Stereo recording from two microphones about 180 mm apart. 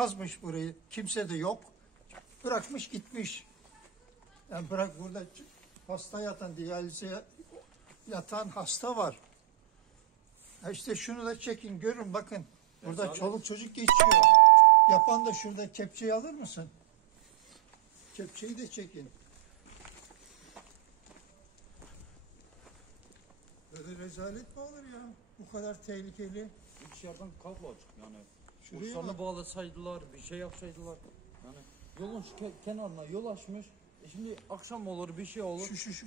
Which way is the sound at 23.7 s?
90° left.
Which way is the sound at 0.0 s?
5° left (ahead or behind).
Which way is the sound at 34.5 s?
15° right (ahead or behind).